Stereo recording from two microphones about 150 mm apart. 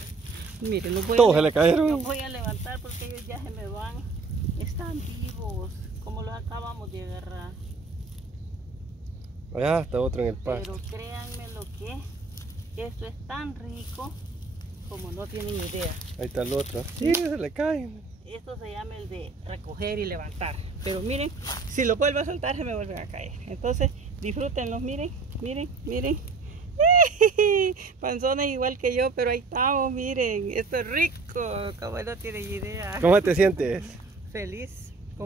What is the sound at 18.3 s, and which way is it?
Speech, 40° right (ahead or behind).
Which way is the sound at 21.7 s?
60° right (ahead or behind).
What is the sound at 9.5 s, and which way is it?
Speech, 5° right (ahead or behind).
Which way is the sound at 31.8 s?
20° right (ahead or behind).